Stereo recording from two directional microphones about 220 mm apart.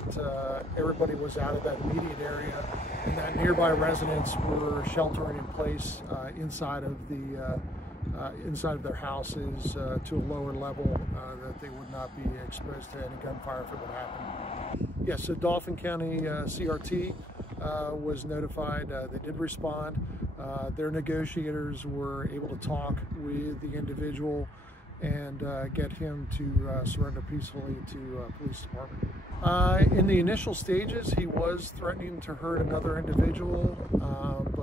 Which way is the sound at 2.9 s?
45° left (ahead or behind).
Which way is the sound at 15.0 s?
10° left (ahead or behind).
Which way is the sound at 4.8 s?
10° left (ahead or behind).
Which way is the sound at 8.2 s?
10° left (ahead or behind).